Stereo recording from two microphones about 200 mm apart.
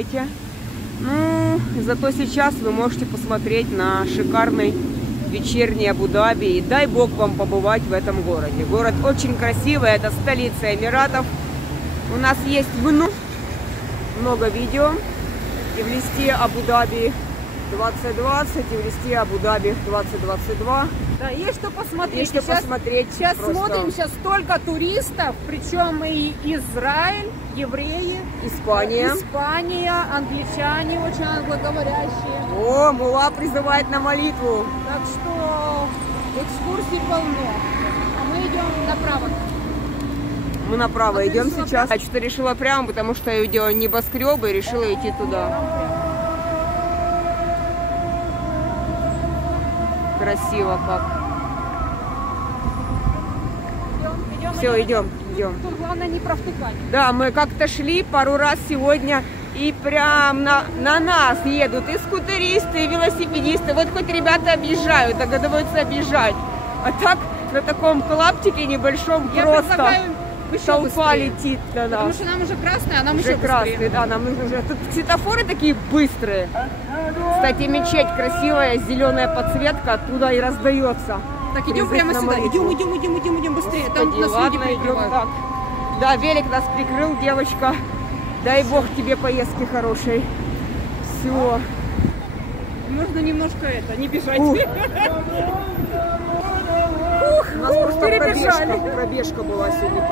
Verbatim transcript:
Ну, зато сейчас вы можете посмотреть на шикарный вечерний Абу-Даби. И дай бог вам побывать в этом городе. Город очень красивый, это столица Эмиратов. У нас есть много видео и в листе Абу-Даби двадцать двадцать, и в листе Абу-Даби двадцать двадцать два. Да, есть что посмотреть. Есть что сейчас, посмотреть. Сейчас просто смотрим, сейчас столько туристов, причем и Израиль, евреи, Испания, Испания, англичане очень англоговорящие. О, мулла призывает на молитву. Так что экскурсий полно. А мы идем направо. Мы направо а идем сейчас. Я что-то решила прямо, потому что я видела небоскребы и решила идти туда. Красиво как. Идем, идем, Все, идем, идем. Тут главное не провтыкать. Да, мы как-то шли пару раз сегодня, и прям на, на нас едут и скутеристы, и велосипедисты. Вот хоть ребята объезжают, догадываются объезжать. А так на таком клаптике небольшом Я просто толпа летит на нас. Потому что нам уже красный, а нам уже, еще красный, быстрее. Да, нам уже. Тут светофоры такие быстрые. Кстати, мечеть красивая, зеленая подсветка, оттуда и раздается. Так, идем прямо сюда. Идем, идем, идем, идем, идем быстрее. Там нас ладно, идем так. Да, велик нас прикрыл, девочка. Дай бог тебе поездки хорошей. Все. Нужно немножко это, не бежать. Ух, Ух у нас просто пробежка, пробежка была сегодня.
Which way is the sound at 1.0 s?
Centre (ahead or behind).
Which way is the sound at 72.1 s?
45° right (ahead or behind).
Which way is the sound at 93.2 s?
45° right (ahead or behind).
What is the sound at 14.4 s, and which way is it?
Speech, 10° left (ahead or behind).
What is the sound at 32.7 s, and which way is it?
Speech, 15° left (ahead or behind).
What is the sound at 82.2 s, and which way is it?
Speech, 35° right (ahead or behind).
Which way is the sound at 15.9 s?
10° left (ahead or behind).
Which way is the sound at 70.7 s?
10° left (ahead or behind).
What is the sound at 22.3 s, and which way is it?
Speech, 15° right (ahead or behind).